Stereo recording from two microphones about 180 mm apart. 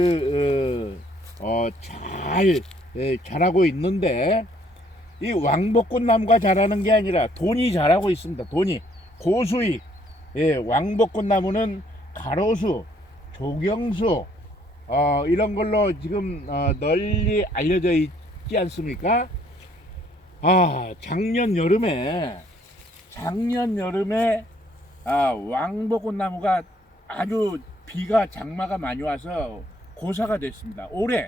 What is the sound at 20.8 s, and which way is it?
Speech, 55° left (ahead or behind).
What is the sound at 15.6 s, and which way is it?
Speech, 55° left (ahead or behind).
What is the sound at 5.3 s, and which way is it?
Speech, 30° left (ahead or behind).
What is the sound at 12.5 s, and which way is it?
Speech, 45° left (ahead or behind).